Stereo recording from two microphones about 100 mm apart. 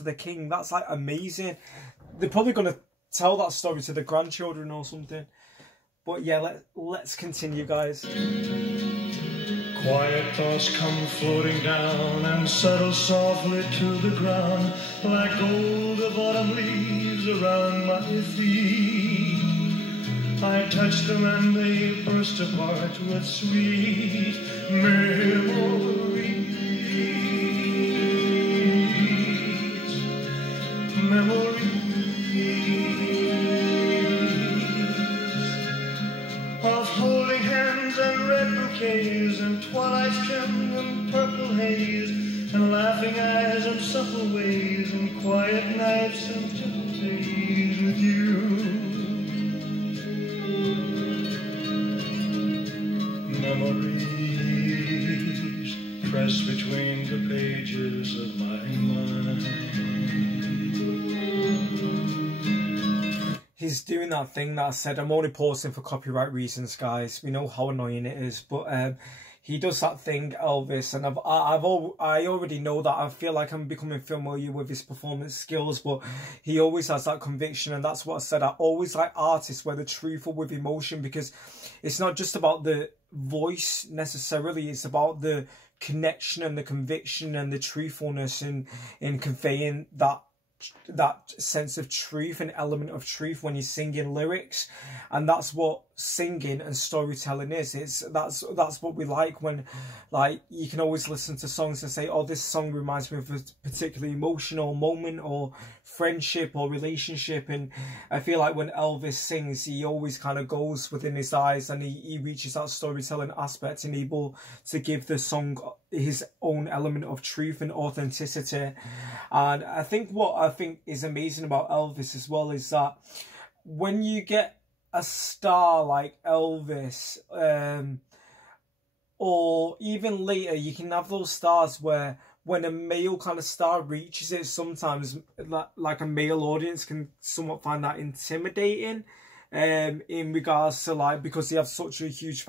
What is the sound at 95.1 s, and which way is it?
Speech, 25° right (ahead or behind).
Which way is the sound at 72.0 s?
30° right (ahead or behind).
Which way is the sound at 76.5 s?
25° right (ahead or behind).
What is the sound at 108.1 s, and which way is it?
Speech, 20° left (ahead or behind).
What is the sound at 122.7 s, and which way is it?
Speech, 25° right (ahead or behind).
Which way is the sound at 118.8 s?
35° right (ahead or behind).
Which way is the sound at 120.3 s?
25° right (ahead or behind).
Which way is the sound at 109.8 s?
30° right (ahead or behind).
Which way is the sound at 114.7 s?
20° right (ahead or behind).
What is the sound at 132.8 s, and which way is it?
Speech, 40° right (ahead or behind).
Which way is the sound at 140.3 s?
15° right (ahead or behind).